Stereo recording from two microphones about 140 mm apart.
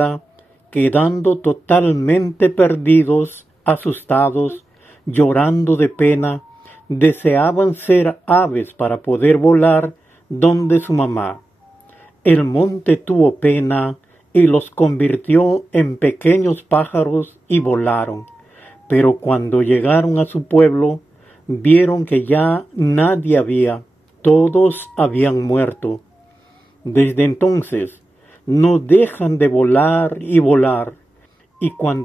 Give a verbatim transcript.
quedando totalmente perdidos, asustados, llorando de pena, deseaban ser aves para poder volar donde su mamá. El monte tuvo pena y los convirtió en pequeños pájaros y volaron. Pero cuando llegaron a su pueblo, vieron que ya nadie había, todos habían muerto. Desde entonces no dejan de volar y volar, y cuando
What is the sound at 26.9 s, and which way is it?
Speech, 15° left (ahead or behind).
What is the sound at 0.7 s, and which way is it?
Speech, 10° left (ahead or behind).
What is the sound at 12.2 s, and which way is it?
Speech, 10° left (ahead or behind).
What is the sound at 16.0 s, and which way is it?
Speech, 15° left (ahead or behind).